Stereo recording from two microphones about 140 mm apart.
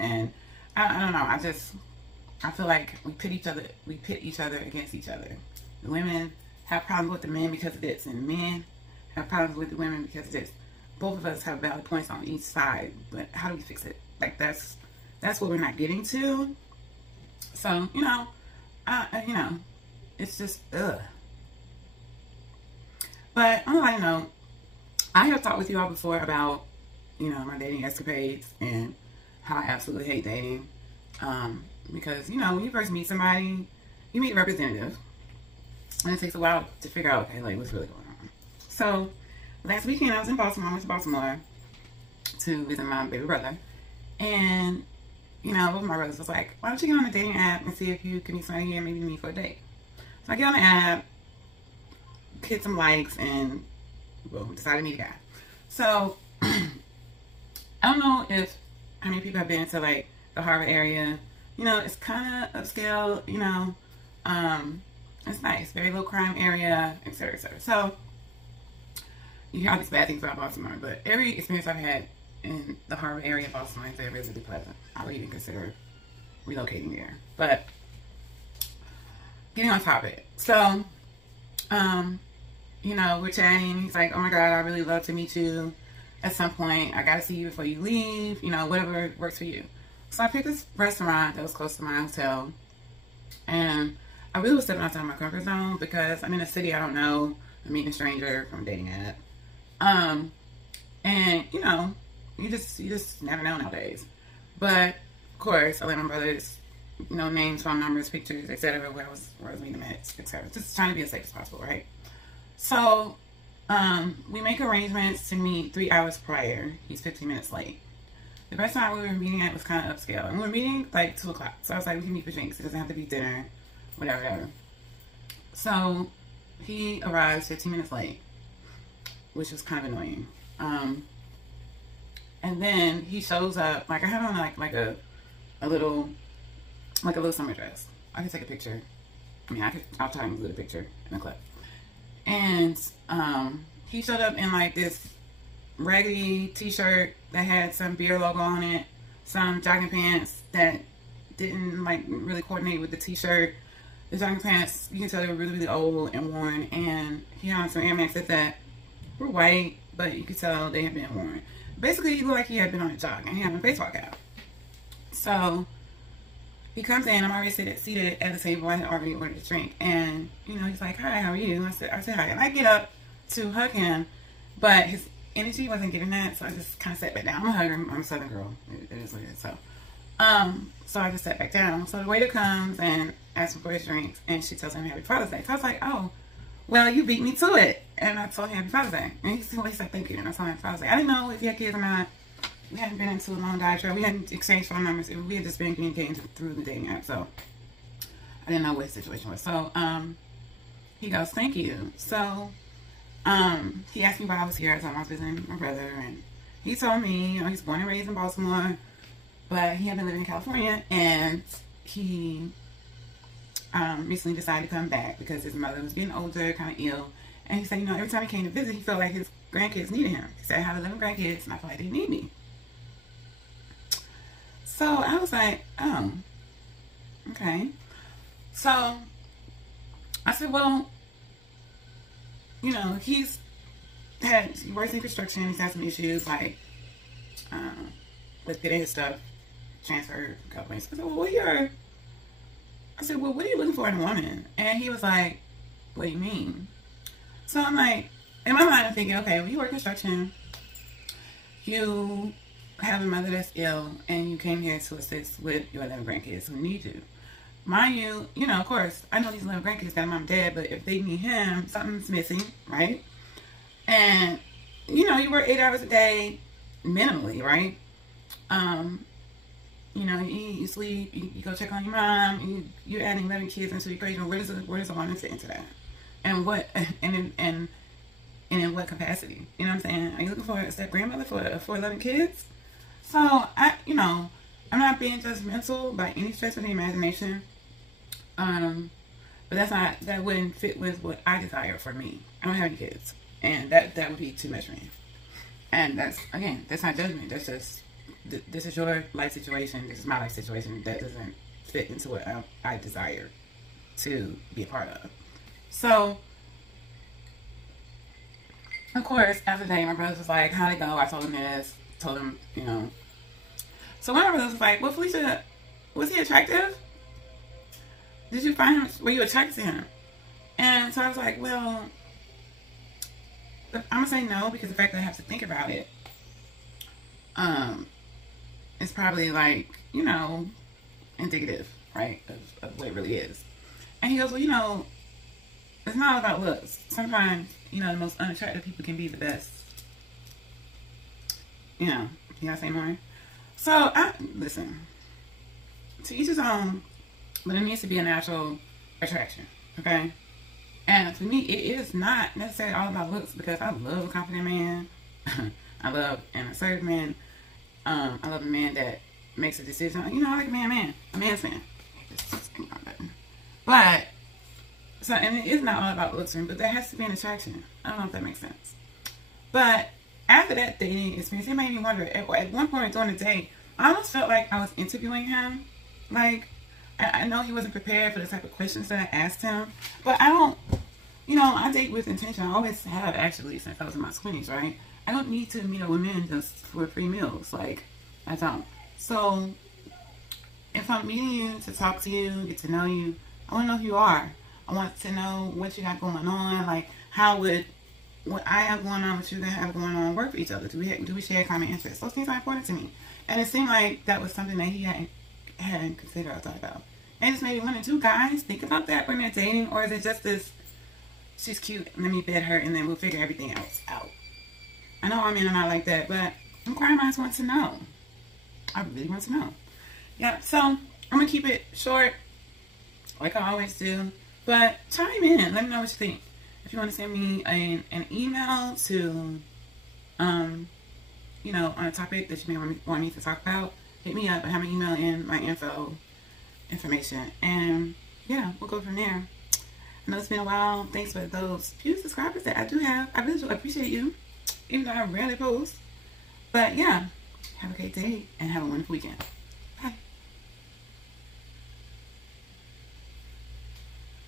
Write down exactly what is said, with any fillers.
And I, I don't know, I just, I feel like we pit each other, we pit each other against each other. The women have problems with the men because of this, and men have problems with the women because of this. Both of us have valid points on each side, but how do we fix it? Like, that's that's what we're not getting to. So, you know, I, you know, it's just, ugh. But on a lighter note, I have talked with you all before about, you know, my dating escapades and how I absolutely hate dating. Um, because, you know, when you first meet somebody, you meet a representative. And it takes a while to figure out, okay, like, what's really going on. So, last weekend I was in Baltimore. I went to Baltimore to visit my baby brother. And, you know, one of my brothers was like, why don't you get on the dating app and see if you can meet somebody here and maybe meet for a date. So I get on the app, hit some likes, and, well, decided to meet a guy. So, I don't know if, how many people have been to, like, the Harvard area. You know, it's kind of upscale, you know. Um, it's nice. Very low crime area, et cetera, et cetera. So, you hear all these bad things about Baltimore, but every experience I've had in the Harvard area of Baltimore is really, really pleasant. I would even consider relocating there. But, getting on topic. So, um, you know, we're chatting. He's like, oh my God, I really love to meet you at some point. I gotta see you before you leave. You know, whatever works for you. So I picked this restaurant that was close to my hotel. And I really was stepping outside my comfort zone because I'm in a city I don't know. I'm meeting a stranger from a dating app. Um, and, you know, you just, you just never know nowadays. But, of course, I let my brothers, you know, names, phone numbers, pictures, et cetera, where I was, where I was meeting them at, et cetera. Just trying to be as safe as possible, right? So, um, we make arrangements to meet three hours prior. He's fifteen minutes late. The restaurant we were meeting at was kind of upscale. And we were meeting, like, two o'clock. So I was like, we can meet for drinks. It doesn't have to be dinner, whatever, whatever. So, he arrives fifteen minutes late, which was kind of annoying. Um, and then he shows up, like, I had on, like, like a, a little, like a little summer dress. I could take a picture. I mean, I could, I'll try and include a picture in the clip. And, um, he showed up in, like, this raggedy t-shirt that had some beer logo on it, some jogging pants that didn't, like, really coordinate with the t-shirt. The jogging pants, you can tell they were really, really old and worn, and he had some Air Maxes that were white, but you could tell they had been worn. Basically, he looked like he had been on a jog, and he had a baseball cap. So, he comes in, I'm already seated, seated at the table, I had already ordered a drink, and, you know, he's like, hi, how are you? I said, I said hi, and I get up to hug him, but his energy wasn't getting that, so I just kind of sat back down. I'm a hugger, I'm a Southern girl, it, it is what it is, so. Um, so I just sat back down. So the waiter comes and asks for his drinks, and she tells him Happy Father's Day. So I was like, oh, well, you beat me to it. And I told him Happy Father's Day. And he said, thank you. And I told him Happy Father's Day. I didn't know if he had kids or not. We hadn't been into a long diatribe. We hadn't exchanged phone numbers. We had just been communicating through the dating app. So I didn't know what his situation was. So um, he goes, thank you. So um, he asked me why I was here. I told him I was visiting my brother. And he told me, you know, he's born and raised in Baltimore, but he had been living in California, and he um, recently decided to come back because his mother was getting older, kind of ill. And he said, you know, every time he came to visit, he felt like his grandkids needed him. He said, I have eleven grandkids, and I feel like they need me. So I was like, oh, okay. So I said, well, you know, he's had, he works in construction, he's had some issues, like, um, with getting his stuff transferred to companies. I said, well, what are your, I said, well, what are you looking for in a woman? And he was like, what do you mean? So I'm like, in my mind, I'm thinking, okay, well, you work construction, you have a mother that's ill, and you came here to assist with your eleven grandkids who need you. Mind you, you know, of course, I know these eleven grandkids got mom and dad, but if they need him, something's missing, right? And, you know, you work eight hours a day, minimally, right? Um, you know, you eat, you sleep, you, you go check on your mom, you, you're adding eleven kids into the equation. Where does a, where does a woman fit into that? And what, and in, and, and in what capacity? You know what I'm saying? Are you looking for a step grandmother for, for eleven kids? So, I, you know, I'm not being judgmental by any stretch of the imagination. Um, but that's not, that wouldn't fit with what I desire for me. I don't have any kids. And that, that would be too much for me. And that's, again, that's not judgment. That's just, th- this is your life situation. This is my life situation. That doesn't fit into what I, I desire to be a part of. So, of course, after that, my brother was like, how'd it go? I told him this. Told him, you know. So one of my brothers was like, well, Felicia, was he attractive? Did you find him, were you attracted to him? And so I was like, well, I'm going to say no, because the fact that I have to think about it, um, it's probably like, you know, indicative, right, of, of what it really is. And he goes, well, you know, it's not all about looks. Sometimes, you know, the most unattractive people can be the best. You know, you gotta say more. So, I, listen, to each his own, but it needs to be a natural attraction, okay? And for me, it is not necessarily all about looks, because I love a confident man. I love an assertive man. Um, I love a man that makes a decision. You know, I like a man, man. A man's man. But, so, and it is not all about looks, but there has to be an attraction. I don't know if that makes sense. But, after that dating experience, it made me wonder, at, at one point during the day, I almost felt like I was interviewing him. Like, I, I know he wasn't prepared for the type of questions that I asked him, but I don't, you know, I date with intention. I always have, actually, since I was in my twenties, right? I don't need to meet a woman just for free meals. Like, I don't. So, if I'm meeting you to talk to you, get to know you, I want to know who you are. I want to know what you got going on. Like, how would what I have going on, what you have going on, work for each other? Do we do we share common interests? Those things are important to me. And it seemed like that was something that he hadn't, hadn't considered or thought about. And it just made me wonder, do guys think about that when they're dating? Or is it just this, she's cute, let me bed her, and then we'll figure everything else out? I know all men are not like that, but inquiring minds want to know. I really want to know. Yeah, so I'm going to keep it short, like I always do. But chime in. Let me know what you think. If you want to send me a, an email to, um, you know, on a topic that you may want me to talk about, hit me up. I have my email in my info information. And, yeah, we'll go from there. I know it's been a while. Thanks for those few subscribers that I do have. I really do appreciate you, even though I rarely post. But, yeah, have a great day and have a wonderful weekend.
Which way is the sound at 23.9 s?
25° left (ahead or behind).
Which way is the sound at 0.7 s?
20° left (ahead or behind).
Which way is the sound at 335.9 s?
20° left (ahead or behind).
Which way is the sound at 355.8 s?
15° left (ahead or behind).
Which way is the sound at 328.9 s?
20° left (ahead or behind).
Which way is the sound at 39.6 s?
20° left (ahead or behind).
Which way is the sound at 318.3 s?
25° left (ahead or behind).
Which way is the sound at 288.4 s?
20° left (ahead or behind).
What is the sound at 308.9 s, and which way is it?
Speech, 20° left (ahead or behind).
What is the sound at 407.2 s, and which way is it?
A woman's voice, 25° left (ahead or behind).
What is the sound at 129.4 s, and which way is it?
Speech, 25° left (ahead or behind).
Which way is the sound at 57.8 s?
20° left (ahead or behind).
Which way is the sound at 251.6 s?
20° left (ahead or behind).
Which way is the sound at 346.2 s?
25° left (ahead or behind).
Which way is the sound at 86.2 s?
20° left (ahead or behind).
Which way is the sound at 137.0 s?
15° left (ahead or behind).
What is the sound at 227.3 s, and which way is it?
Speech, 20° left (ahead or behind).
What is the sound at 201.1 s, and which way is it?
Speech, 25° left (ahead or behind).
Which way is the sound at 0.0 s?
15° left (ahead or behind).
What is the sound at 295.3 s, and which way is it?
Speech, 25° left (ahead or behind).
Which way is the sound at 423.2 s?
15° left (ahead or behind).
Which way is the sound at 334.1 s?
20° left (ahead or behind).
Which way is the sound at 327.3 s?
25° left (ahead or behind).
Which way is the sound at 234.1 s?
20° left (ahead or behind).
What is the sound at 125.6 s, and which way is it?
Speech, 25° left (ahead or behind).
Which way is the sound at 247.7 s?
25° left (ahead or behind).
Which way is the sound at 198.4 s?
25° left (ahead or behind).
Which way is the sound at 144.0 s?
25° left (ahead or behind).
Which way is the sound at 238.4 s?
20° left (ahead or behind).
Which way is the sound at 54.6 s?
20° left (ahead or behind).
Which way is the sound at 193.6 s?
20° left (ahead or behind).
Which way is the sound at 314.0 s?
25° left (ahead or behind).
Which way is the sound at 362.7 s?
25° left (ahead or behind).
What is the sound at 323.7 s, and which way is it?
Speech, 20° left (ahead or behind).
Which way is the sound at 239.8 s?
20° left (ahead or behind).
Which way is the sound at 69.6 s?
25° left (ahead or behind).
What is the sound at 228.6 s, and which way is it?
Speech, 20° left (ahead or behind).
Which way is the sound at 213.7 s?
25° left (ahead or behind).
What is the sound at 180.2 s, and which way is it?
Speech, 20° left (ahead or behind).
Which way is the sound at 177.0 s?
25° left (ahead or behind).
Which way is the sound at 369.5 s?
25° left (ahead or behind).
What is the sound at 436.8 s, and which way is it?
Speech, 20° left (ahead or behind).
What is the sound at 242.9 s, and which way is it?
Speech, 25° left (ahead or behind).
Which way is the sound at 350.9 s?
25° left (ahead or behind).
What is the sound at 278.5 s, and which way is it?
Speech, 20° left (ahead or behind).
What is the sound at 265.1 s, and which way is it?
Speech, 20° left (ahead or behind).